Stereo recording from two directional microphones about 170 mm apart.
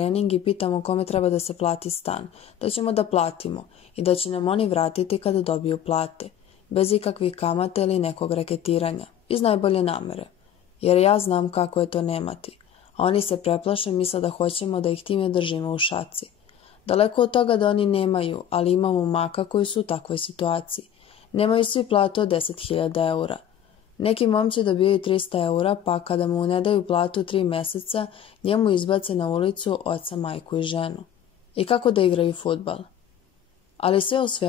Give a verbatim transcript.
trening i pitamo kome treba da se plati stan, da ćemo da platimo i da će nam oni vratiti kada dobiju plate, bez ikakvih kamata ili nekog reketiranja, iz najbolje namere. Jer ja znam kako je to nemati, a oni se preplaše i misle da hoćemo da ih time držimo u šaci. Daleko od toga da oni nemaju, ali imamo maka koji su u takvoj situaciji. Nemaju svi platu od deset hiljada eura. Neki momci dobijaju trista eura, pa kada mu ne daju platu tri meseca, njemu izbace na ulicu oca, majku i ženu. I kako da igraju fudbal? Ali sve u svemu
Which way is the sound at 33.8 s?
30° left (ahead or behind).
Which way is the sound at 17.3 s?
30° left (ahead or behind).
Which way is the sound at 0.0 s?
35° left (ahead or behind).